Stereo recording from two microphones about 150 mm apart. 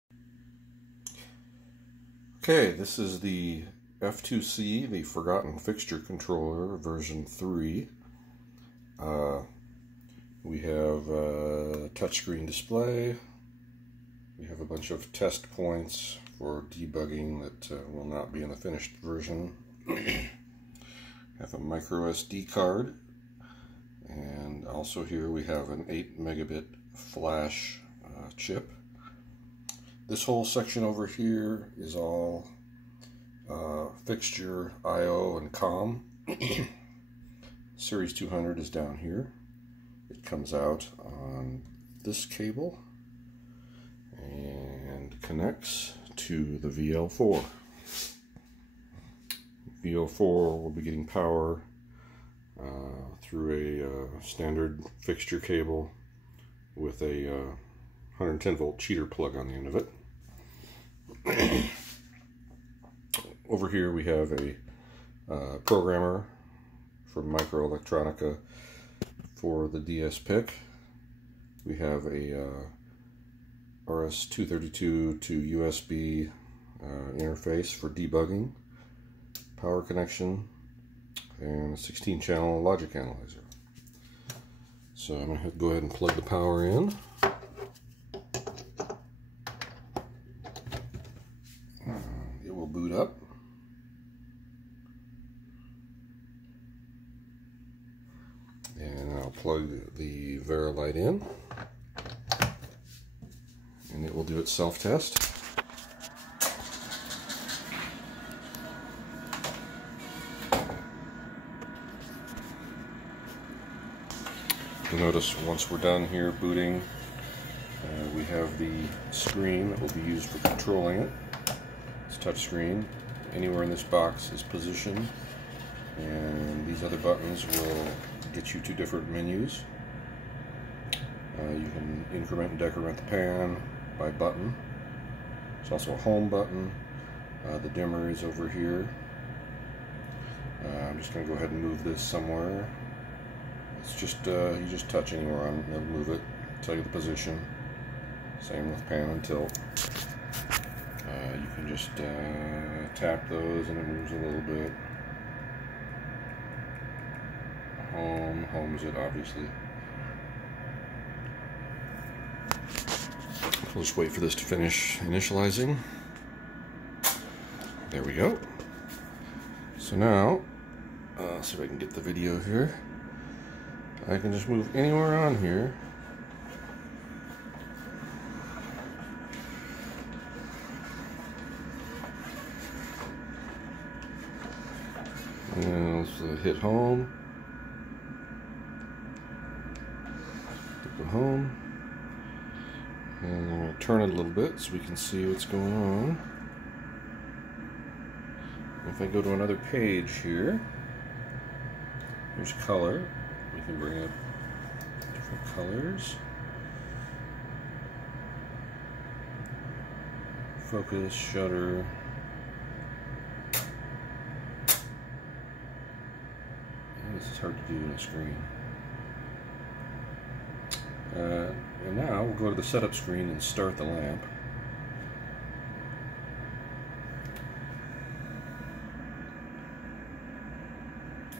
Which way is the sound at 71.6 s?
25° right (ahead or behind).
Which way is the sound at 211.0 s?
10° right (ahead or behind).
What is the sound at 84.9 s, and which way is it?
Speech, 45° right (ahead or behind).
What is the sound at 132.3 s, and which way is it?
Speech, 15° right (ahead or behind).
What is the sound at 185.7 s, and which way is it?
Mantra, 5° right (ahead or behind).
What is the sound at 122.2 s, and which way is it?
Speech, 15° right (ahead or behind).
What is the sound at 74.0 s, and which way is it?
Speech, 35° right (ahead or behind).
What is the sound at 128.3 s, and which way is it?
Speech, 15° right (ahead or behind).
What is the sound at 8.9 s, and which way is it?
Speech, 15° right (ahead or behind).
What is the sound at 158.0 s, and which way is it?
Speech, centre (ahead or behind).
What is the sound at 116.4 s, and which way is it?
Speech, 10° right (ahead or behind).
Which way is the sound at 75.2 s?
35° right (ahead or behind).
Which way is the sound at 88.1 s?
15° right (ahead or behind).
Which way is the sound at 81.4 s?
20° right (ahead or behind).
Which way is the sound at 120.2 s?
15° right (ahead or behind).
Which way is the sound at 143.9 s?
15° right (ahead or behind).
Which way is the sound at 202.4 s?
15° right (ahead or behind).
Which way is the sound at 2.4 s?
15° right (ahead or behind).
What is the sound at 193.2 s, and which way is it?
Speech, 5° right (ahead or behind).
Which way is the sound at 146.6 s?
15° right (ahead or behind).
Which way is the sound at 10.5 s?
10° right (ahead or behind).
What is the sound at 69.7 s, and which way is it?
Speech, 25° right (ahead or behind).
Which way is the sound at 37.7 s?
15° right (ahead or behind).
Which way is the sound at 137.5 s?
15° right (ahead or behind).